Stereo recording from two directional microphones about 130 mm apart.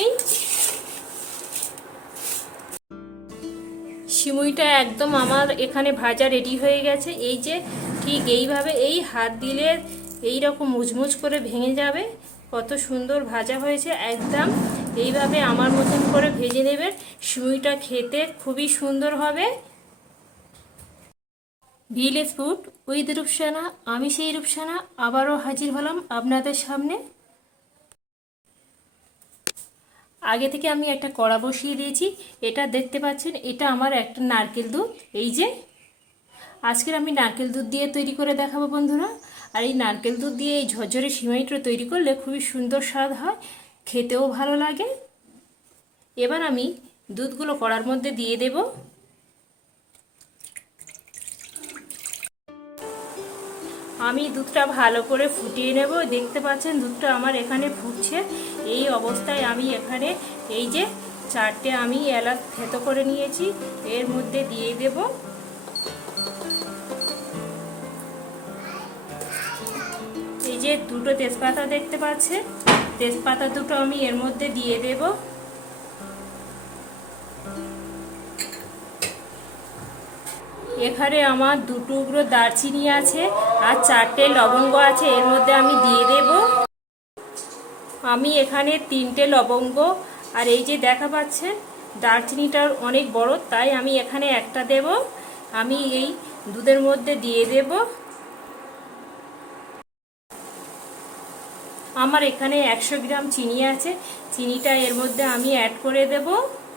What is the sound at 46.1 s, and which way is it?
A woman's voice, 5° left (ahead or behind).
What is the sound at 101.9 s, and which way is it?
A woman's voice, 10° left (ahead or behind).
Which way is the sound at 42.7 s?
15° left (ahead or behind).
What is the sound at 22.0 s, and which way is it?
A woman's voice, 10° left (ahead or behind).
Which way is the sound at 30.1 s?
10° left (ahead or behind).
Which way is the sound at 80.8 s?
15° left (ahead or behind).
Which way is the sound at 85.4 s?
10° left (ahead or behind).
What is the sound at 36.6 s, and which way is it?
A woman's voice, 20° left (ahead or behind).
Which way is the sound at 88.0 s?
15° left (ahead or behind).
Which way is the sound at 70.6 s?
10° left (ahead or behind).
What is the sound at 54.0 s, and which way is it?
A woman's voice, centre (ahead or behind).